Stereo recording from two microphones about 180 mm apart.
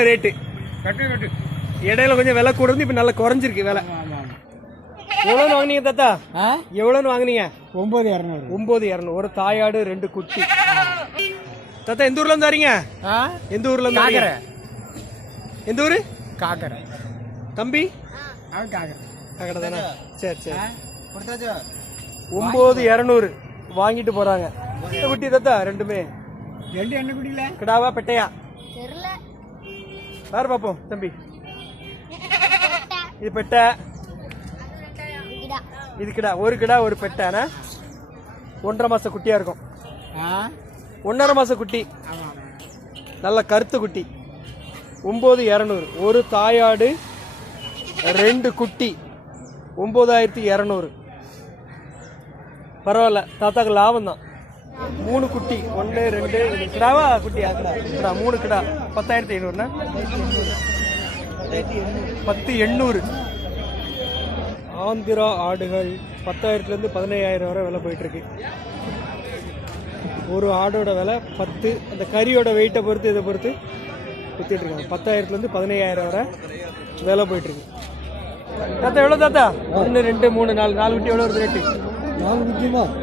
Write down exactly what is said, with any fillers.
Rate இடையில கொஞ்சம் விலை கூட இருந்து இப்ப நல்லா குறைஞ்சிருக்கு விலை. எவ்வளவு வாங்கினீங்க தாத்தா? எவ்வளவு வாங்கினீங்க? ஒன்பது இருநூறு. ஒன்பது இருநூறு. ஒரு தாயாடு ரெண்டு குட்டி. தாத்தா எந்த ஊர்ல இருந்து வரீங்க? எந்த ஊர்ல இருந்து வரீங்க? எந்த ஊரு? காக்கரை. தம்பி காக்கரை தானே? சரி சரி. ஒன்பது இருநூறு வாங்கிட்டு போறாங்க. குட்டி தாத்தா ரெண்டுமே ரெண்டு என்ன குட்டில கிடாவா பெட்டையா? தெரியல. பாரு பாப்போம் தம்பி. இது பெட்டை, இது கிடா. ஒரு கிடா ஒரு பெட்டை. ஒன்றரை மாச குட்டியா இருக்கும். ஒன்னரை மாச குட்டி, நல்ல கருத்து குட்டி. ஒன்பது இருநூறு. ஒரு தாயாடு ரெண்டு குட்டி ஒன்பதாயிரத்தி இருநூறு. பரவாயில்ல, தாத்தாக்கு லாபம் தான். மூணு குட்டி, ஒன்று ரெண்டு கிடாவா குட்டியா? கிடா கிடா மூணு கிடா பத்தாயிரத்தி ஐநூறுண்ணா. பத்து எண்ணூறு. ஆந்திரா ஆடுகள் பத்தாயிரத்துல இருந்து பதினையாயிரம் வரை விலை போயிட்டு இருக்கு. ஒரு ஆடோட விலை பத்து. அந்த கறியோட வெயிட்டை பொறுத்து இதை பொறுத்து வித்துட்டு இருக்காங்க. பத்தாயிரத்துல இருந்து பதினையாயிரம் வரை விலை போயிட்டு இருக்கு. தாத்தா எவ்வளோ தாத்தா? ஒன்று ரெண்டு மூணு நாலு நாலு குட்டி எவ்வளோ வருது ரேட்டு? நாலு குட்டிமா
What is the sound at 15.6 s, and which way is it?
Speech, 5° left (ahead or behind).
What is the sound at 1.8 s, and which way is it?
Speech, centre (ahead or behind).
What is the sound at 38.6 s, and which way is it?
Speech, 10° left (ahead or behind).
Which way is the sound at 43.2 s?
10° left (ahead or behind).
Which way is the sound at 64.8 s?
10° left (ahead or behind).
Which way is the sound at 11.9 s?
5° left (ahead or behind).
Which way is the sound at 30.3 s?
10° left (ahead or behind).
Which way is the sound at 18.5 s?
65° right (ahead or behind).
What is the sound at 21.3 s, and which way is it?
Speech, 20° right (ahead or behind).